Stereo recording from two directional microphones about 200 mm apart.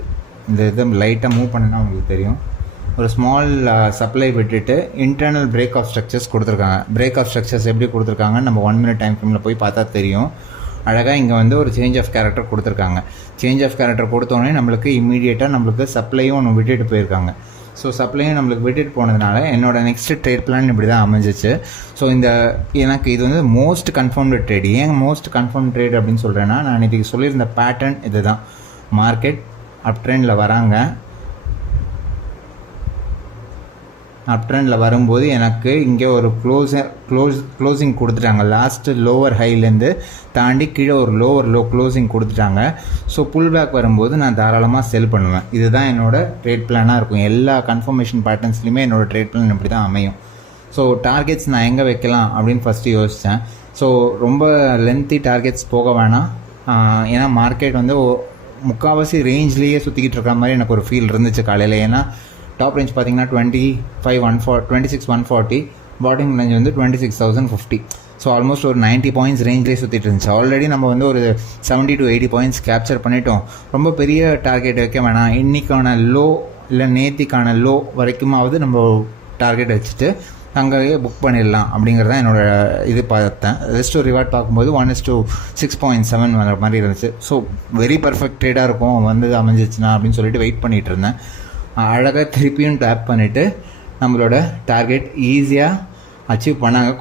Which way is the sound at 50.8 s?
40° right (ahead or behind).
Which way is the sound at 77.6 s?
45° right (ahead or behind).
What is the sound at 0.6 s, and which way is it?
Speech, 45° right (ahead or behind).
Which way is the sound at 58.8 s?
45° right (ahead or behind).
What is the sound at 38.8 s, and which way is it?
Speech, 50° right (ahead or behind).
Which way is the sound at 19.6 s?
40° right (ahead or behind).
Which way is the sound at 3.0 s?
35° right (ahead or behind).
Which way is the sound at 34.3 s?
50° right (ahead or behind).